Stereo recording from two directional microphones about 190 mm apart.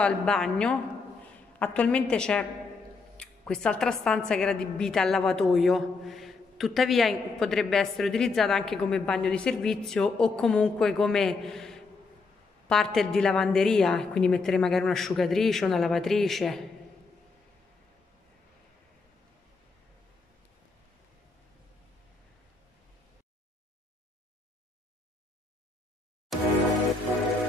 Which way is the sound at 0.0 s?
5° left (ahead or behind).